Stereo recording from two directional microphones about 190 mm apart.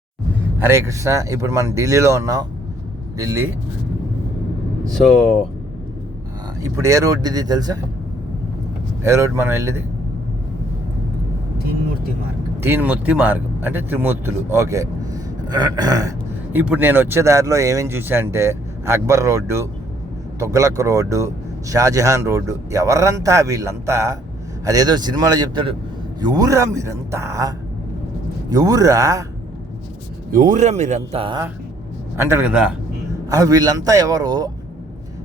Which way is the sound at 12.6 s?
10° right (ahead or behind).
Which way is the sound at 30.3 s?
45° right (ahead or behind).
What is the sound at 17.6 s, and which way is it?
A man's voice, 15° right (ahead or behind).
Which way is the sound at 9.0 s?
15° right (ahead or behind).